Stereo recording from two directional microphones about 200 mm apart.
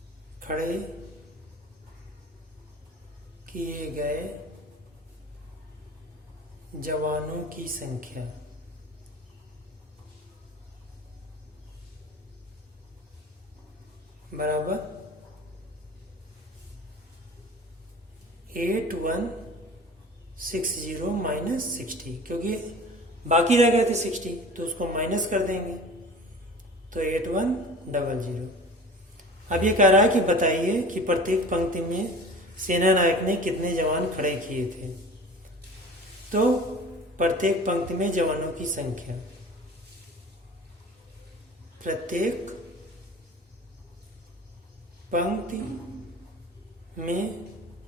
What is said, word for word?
खड़े किए गए जवानों की संख्या। बराबर eight one six zero minus sixty, क्योंकि बाकी रह गए थे सिक्सटी तो उसको माइनस कर देंगे तो एट वन डबल जीरो। अब ये कह रहा है कि बताइए कि प्रत्येक पंक्ति में सेना नायक ने कितने जवान खड़े किए थे। तो प्रत्येक पंक्ति में जवानों की संख्या, प्रत्येक पंक्ति में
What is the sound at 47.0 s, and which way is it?
Speech, 40° right (ahead or behind).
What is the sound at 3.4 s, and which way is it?
A woman's voice, 45° right (ahead or behind).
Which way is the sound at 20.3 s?
45° right (ahead or behind).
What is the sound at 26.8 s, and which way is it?
Speech, 40° right (ahead or behind).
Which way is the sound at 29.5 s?
40° right (ahead or behind).